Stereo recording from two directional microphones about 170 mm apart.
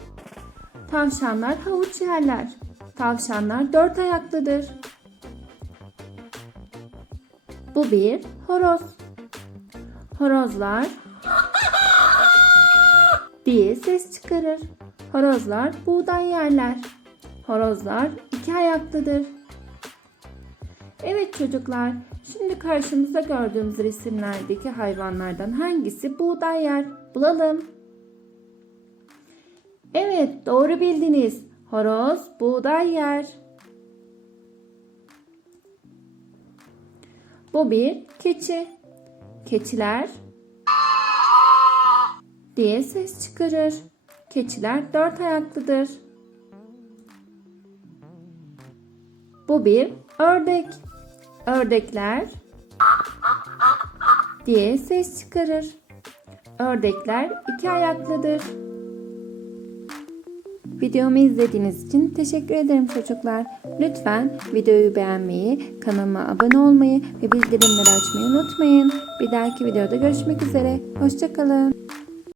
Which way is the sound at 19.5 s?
Centre (ahead or behind).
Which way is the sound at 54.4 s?
15° right (ahead or behind).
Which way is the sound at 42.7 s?
15° right (ahead or behind).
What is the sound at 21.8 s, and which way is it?
A woman's voice, 10° right (ahead or behind).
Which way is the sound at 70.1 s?
15° right (ahead or behind).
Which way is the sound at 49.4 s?
20° right (ahead or behind).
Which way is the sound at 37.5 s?
10° right (ahead or behind).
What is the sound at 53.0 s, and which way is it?
Music, centre (ahead or behind).